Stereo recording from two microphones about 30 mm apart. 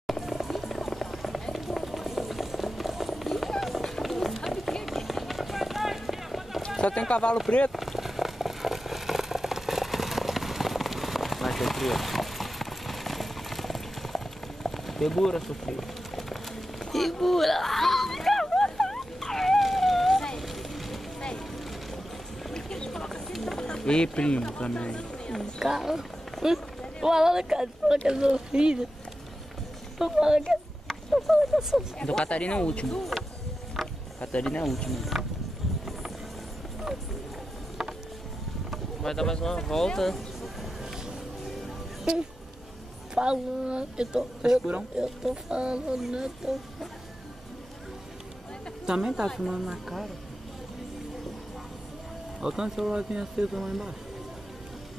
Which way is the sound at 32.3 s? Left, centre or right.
Left.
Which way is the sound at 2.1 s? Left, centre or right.
Centre.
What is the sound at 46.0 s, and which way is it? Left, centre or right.
Speech, centre.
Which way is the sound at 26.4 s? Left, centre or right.
Centre.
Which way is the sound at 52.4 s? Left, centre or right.
Centre.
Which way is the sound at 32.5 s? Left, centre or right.
Left.